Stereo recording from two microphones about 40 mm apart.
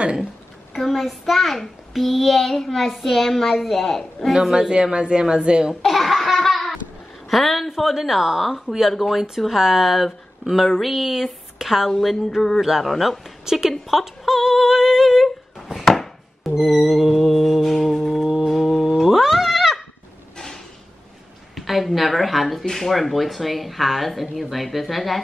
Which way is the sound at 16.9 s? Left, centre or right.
Centre.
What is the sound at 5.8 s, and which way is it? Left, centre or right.
Laughter, centre.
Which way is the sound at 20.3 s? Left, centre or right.
Centre.